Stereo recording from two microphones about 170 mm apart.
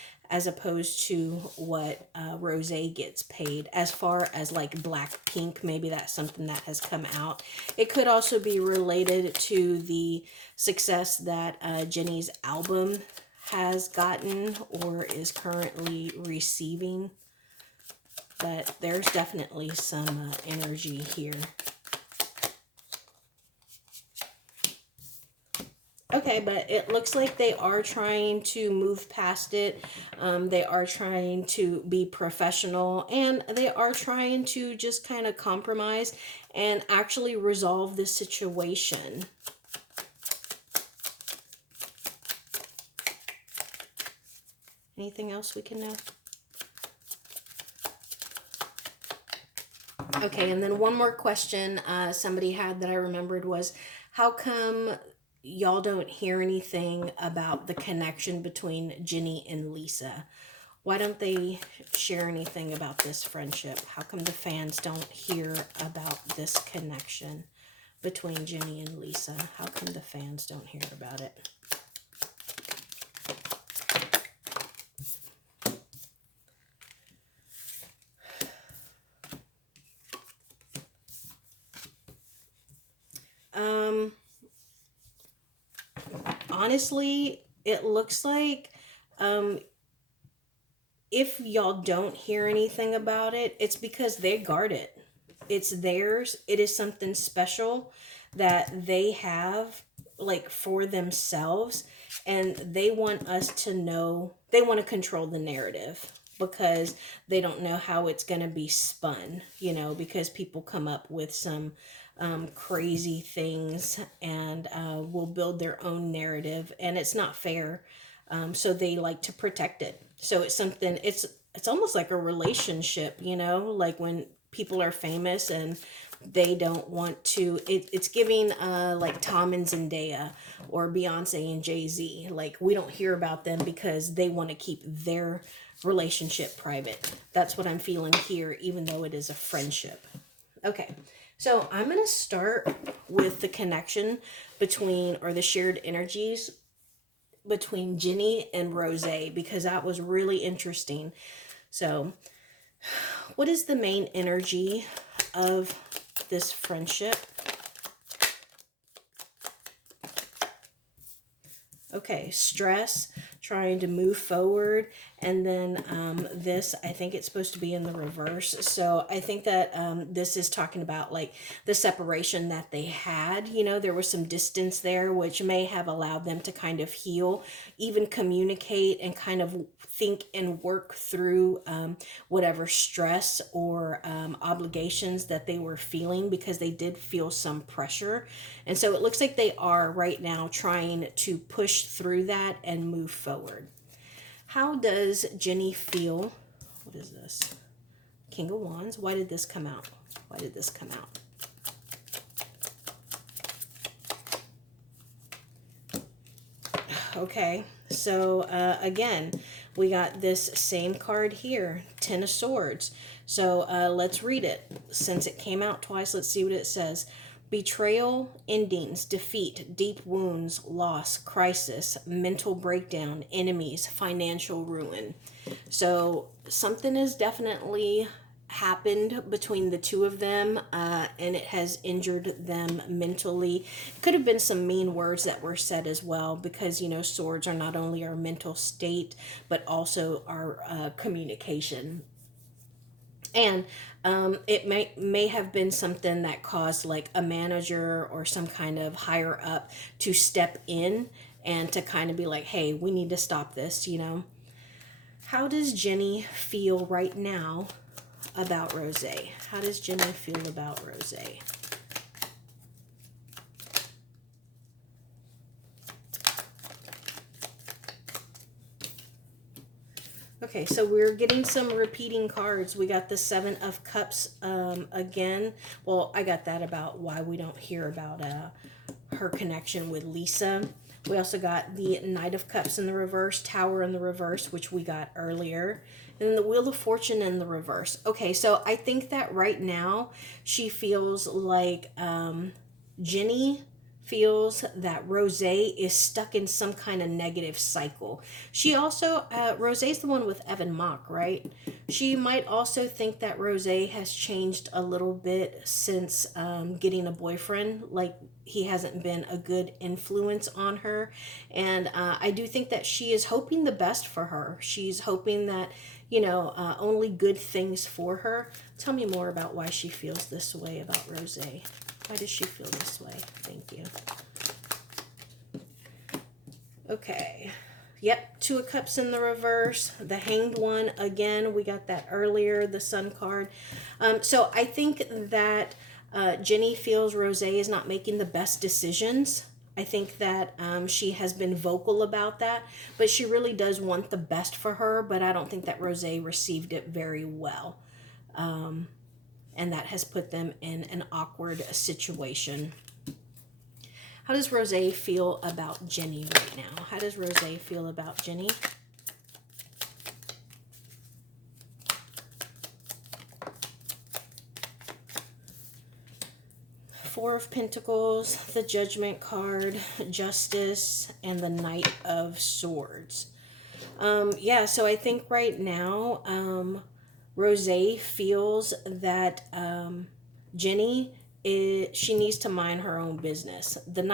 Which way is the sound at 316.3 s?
40° right (ahead or behind).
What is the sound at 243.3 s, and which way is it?
A woman's voice, 40° right (ahead or behind).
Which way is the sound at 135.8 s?
40° right (ahead or behind).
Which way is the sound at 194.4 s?
45° right (ahead or behind).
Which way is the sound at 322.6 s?
45° right (ahead or behind).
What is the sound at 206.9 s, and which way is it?
Speech, 40° right (ahead or behind).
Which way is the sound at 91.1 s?
40° right (ahead or behind).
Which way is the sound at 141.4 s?
55° right (ahead or behind).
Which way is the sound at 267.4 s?
15° right (ahead or behind).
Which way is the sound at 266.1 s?
15° right (ahead or behind).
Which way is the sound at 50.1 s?
45° right (ahead or behind).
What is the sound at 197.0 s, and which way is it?
Speech, 40° right (ahead or behind).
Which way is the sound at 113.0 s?
40° right (ahead or behind).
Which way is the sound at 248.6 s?
40° right (ahead or behind).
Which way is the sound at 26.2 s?
35° right (ahead or behind).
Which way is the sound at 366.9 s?
35° right (ahead or behind).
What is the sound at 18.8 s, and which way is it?
Speech, 35° right (ahead or behind).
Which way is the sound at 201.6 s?
10° right (ahead or behind).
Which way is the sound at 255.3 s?
45° right (ahead or behind).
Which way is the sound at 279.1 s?
45° right (ahead or behind).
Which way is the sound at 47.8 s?
10° right (ahead or behind).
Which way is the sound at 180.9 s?
40° right (ahead or behind).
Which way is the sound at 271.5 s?
40° right (ahead or behind).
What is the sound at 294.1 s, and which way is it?
Speech, 45° right (ahead or behind).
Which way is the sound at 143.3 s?
40° right (ahead or behind).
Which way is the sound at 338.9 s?
45° right (ahead or behind).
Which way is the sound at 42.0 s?
10° right (ahead or behind).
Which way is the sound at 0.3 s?
40° right (ahead or behind).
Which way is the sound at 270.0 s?
25° right (ahead or behind).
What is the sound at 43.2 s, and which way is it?
Typing, 10° right (ahead or behind).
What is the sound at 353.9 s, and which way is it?
Speech, 45° right (ahead or behind).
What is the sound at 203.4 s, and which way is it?
Typewriter, 10° right (ahead or behind).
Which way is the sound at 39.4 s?
15° right (ahead or behind).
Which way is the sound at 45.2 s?
35° right (ahead or behind).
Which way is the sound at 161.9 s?
45° right (ahead or behind).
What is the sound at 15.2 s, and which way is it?
Speech, 35° right (ahead or behind).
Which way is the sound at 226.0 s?
35° right (ahead or behind).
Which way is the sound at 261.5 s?
15° right (ahead or behind).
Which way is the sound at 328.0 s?
45° right (ahead or behind).